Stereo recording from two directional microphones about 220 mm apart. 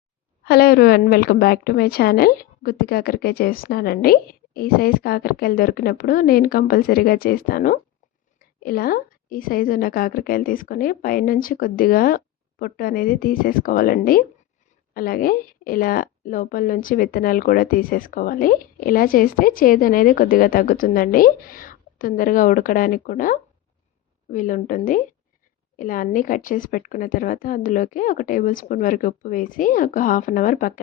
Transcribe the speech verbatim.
Hello everyone, welcome back to my channel. గుత్తి కాకరకాయ చేస్తున్నానండి. ఈ సైజ్ కాకరకాయలు దొరికినప్పుడు నేను కంపల్సరీగా చేస్తాను. ఇలా ఈ సైజు ఉన్న కాకరకాయలు తీసుకొని పైనుంచి కొద్దిగా పొట్టు అనేది తీసేసుకోవాలండి. అలాగే ఇలా లోపల నుంచి విత్తనాలు కూడా తీసేసుకోవాలి. ఇలా చేస్తే చేదు అనేది కొద్దిగా తగ్గుతుందండి. తొందరగా ఉడకడానికి కూడా వీలుంటుంది. ఇలా అన్నీ కట్ చేసి పెట్టుకున్న తర్వాత అందులోకి ఒక టేబుల్ స్పూన్ వరకు ఉప్పు వేసి ఒక హాఫ్ అన్ అవర్ పక్కన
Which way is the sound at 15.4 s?
40° left (ahead or behind).